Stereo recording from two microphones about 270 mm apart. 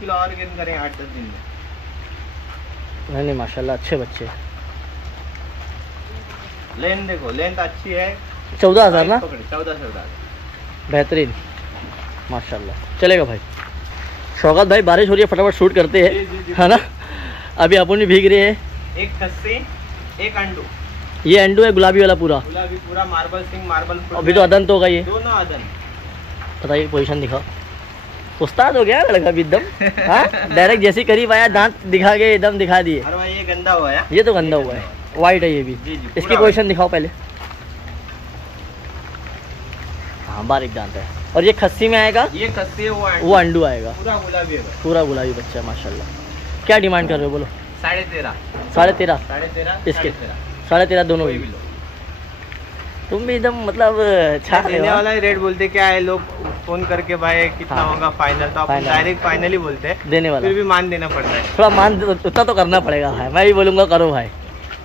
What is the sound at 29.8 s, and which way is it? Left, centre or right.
Speech, left.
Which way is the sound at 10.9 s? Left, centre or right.
Centre.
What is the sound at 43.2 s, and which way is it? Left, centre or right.
Speech, centre.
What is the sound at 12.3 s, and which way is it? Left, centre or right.
Speech, centre.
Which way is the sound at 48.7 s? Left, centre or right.
Centre.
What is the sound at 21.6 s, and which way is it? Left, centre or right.
Speech, centre.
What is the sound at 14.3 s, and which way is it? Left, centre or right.
Speech, centre.